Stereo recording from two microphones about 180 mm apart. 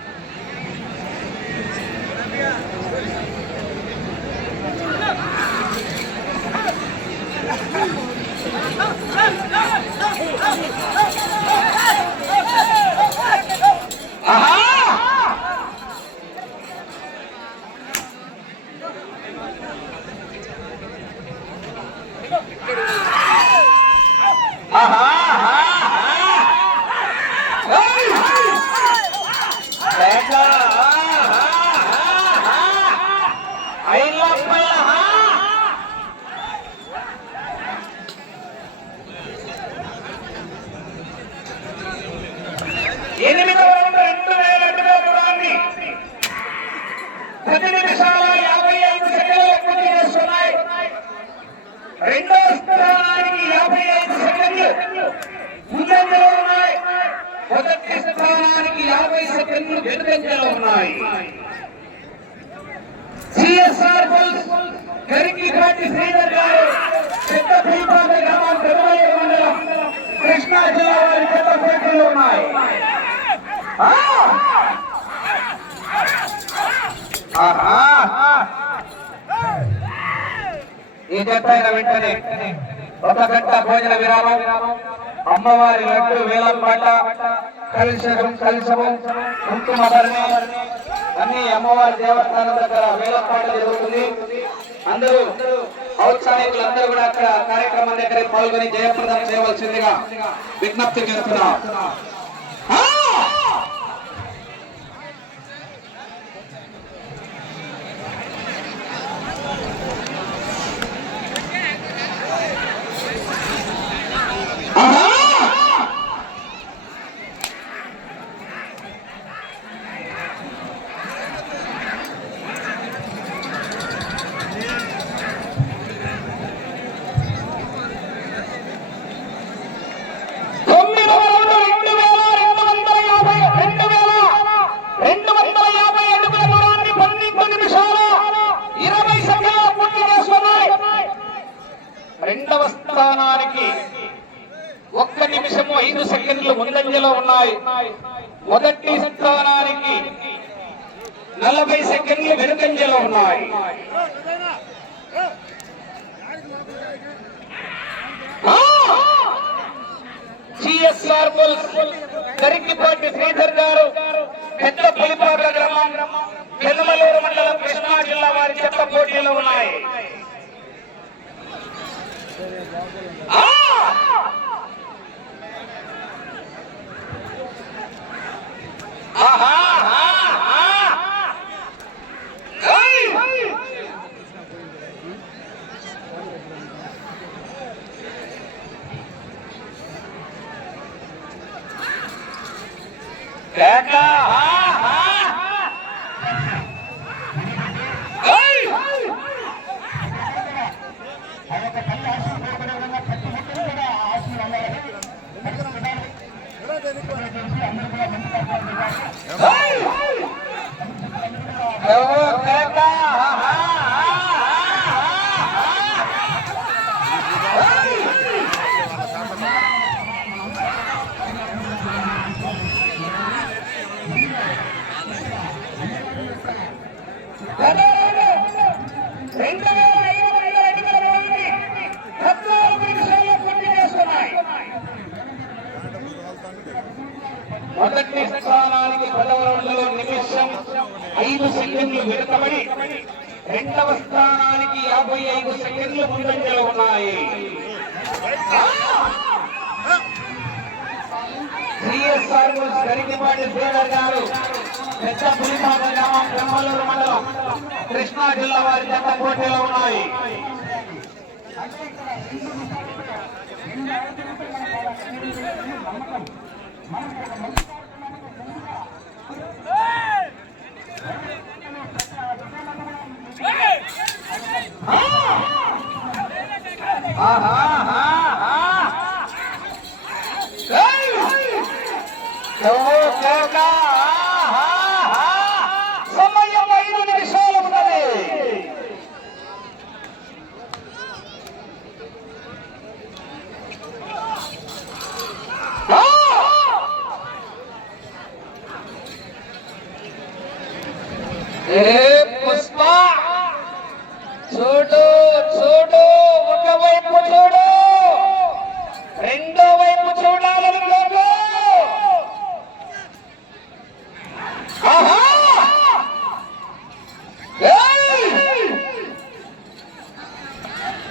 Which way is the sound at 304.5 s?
25° left (ahead or behind).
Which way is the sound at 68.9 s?
60° right (ahead or behind).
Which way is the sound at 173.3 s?
45° left (ahead or behind).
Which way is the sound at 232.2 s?
55° right (ahead or behind).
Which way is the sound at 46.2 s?
10° left (ahead or behind).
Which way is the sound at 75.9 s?
10° left (ahead or behind).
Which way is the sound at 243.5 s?
35° right (ahead or behind).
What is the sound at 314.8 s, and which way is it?
Vehicle, 50° left (ahead or behind).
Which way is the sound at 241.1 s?
30° right (ahead or behind).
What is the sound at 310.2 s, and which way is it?
Music, 50° left (ahead or behind).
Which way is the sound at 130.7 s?
25° left (ahead or behind).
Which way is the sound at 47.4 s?
60° right (ahead or behind).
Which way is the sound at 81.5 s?
30° right (ahead or behind).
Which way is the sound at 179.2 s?
45° left (ahead or behind).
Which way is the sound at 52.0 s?
60° right (ahead or behind).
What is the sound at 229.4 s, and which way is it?
Music, 55° right (ahead or behind).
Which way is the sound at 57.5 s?
60° right (ahead or behind).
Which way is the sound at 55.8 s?
60° right (ahead or behind).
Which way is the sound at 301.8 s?
35° left (ahead or behind).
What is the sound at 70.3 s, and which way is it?
Crowd, 70° right (ahead or behind).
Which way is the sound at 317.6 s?
25° left (ahead or behind).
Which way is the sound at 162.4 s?
25° left (ahead or behind).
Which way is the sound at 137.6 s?
25° left (ahead or behind).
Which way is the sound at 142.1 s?
25° left (ahead or behind).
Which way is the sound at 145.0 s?
25° left (ahead or behind).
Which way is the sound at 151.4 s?
50° left (ahead or behind).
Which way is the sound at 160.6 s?
25° left (ahead or behind).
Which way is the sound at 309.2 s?
50° left (ahead or behind).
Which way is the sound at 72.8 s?
15° left (ahead or behind).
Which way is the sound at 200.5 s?
65° left (ahead or behind).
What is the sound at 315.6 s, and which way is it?
Run, 45° left (ahead or behind).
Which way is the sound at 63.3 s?
60° right (ahead or behind).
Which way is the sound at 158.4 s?
25° left (ahead or behind).